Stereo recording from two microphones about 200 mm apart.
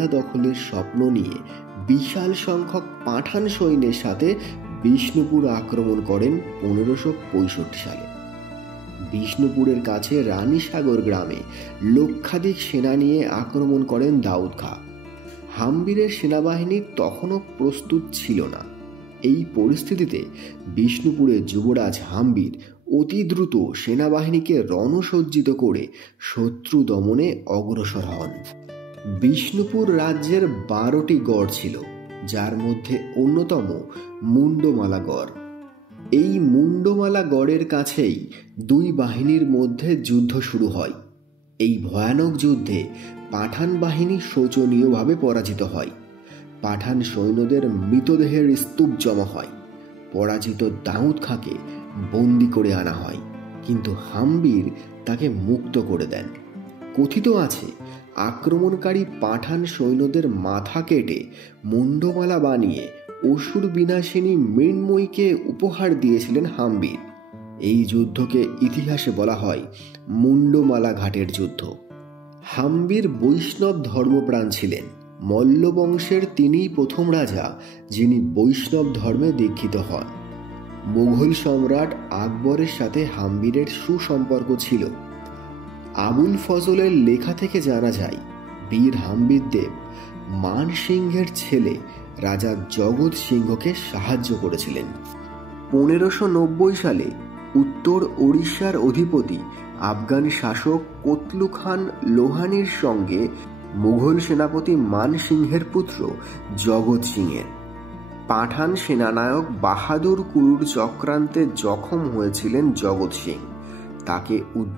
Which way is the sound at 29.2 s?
45° right (ahead or behind).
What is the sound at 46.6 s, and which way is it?
Speech, 45° right (ahead or behind).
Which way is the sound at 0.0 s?
40° right (ahead or behind).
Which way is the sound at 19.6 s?
45° right (ahead or behind).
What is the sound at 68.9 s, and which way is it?
Speech, 45° right (ahead or behind).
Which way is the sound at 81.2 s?
45° right (ahead or behind).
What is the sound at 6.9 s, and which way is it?
Speech, 45° right (ahead or behind).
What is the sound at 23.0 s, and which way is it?
Speech, 45° right (ahead or behind).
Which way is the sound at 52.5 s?
45° right (ahead or behind).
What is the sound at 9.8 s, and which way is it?
Speech, 40° right (ahead or behind).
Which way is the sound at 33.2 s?
45° right (ahead or behind).